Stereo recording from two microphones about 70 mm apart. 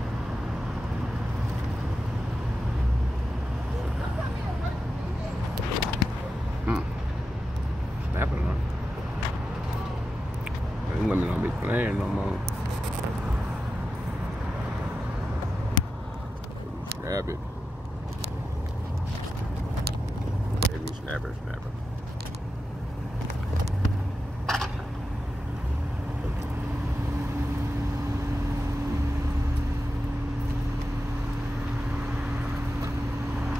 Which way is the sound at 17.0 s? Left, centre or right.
Right.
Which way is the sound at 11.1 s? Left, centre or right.
Centre.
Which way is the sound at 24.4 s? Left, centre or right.
Centre.